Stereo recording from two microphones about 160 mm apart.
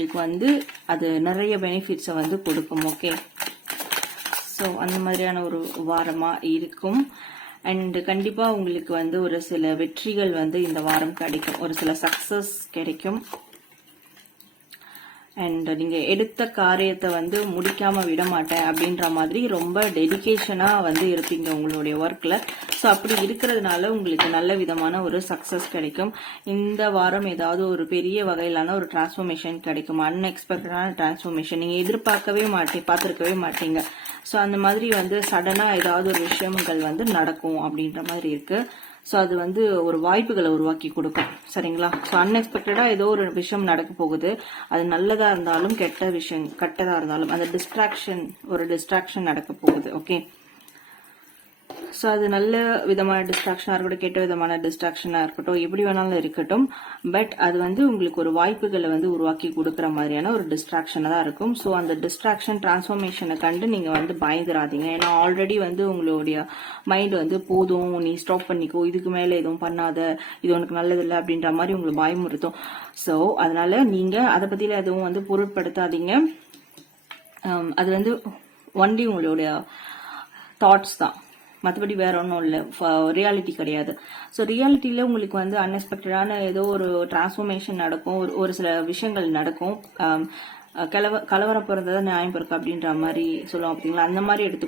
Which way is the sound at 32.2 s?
35° right (ahead or behind).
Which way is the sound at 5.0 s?
40° right (ahead or behind).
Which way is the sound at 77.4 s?
35° right (ahead or behind).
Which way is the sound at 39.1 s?
30° right (ahead or behind).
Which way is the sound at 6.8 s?
35° right (ahead or behind).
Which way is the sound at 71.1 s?
35° right (ahead or behind).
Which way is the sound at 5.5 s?
50° right (ahead or behind).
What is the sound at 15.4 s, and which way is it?
Speech, 35° right (ahead or behind).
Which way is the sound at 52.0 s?
30° right (ahead or behind).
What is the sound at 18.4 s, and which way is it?
Speech, 25° right (ahead or behind).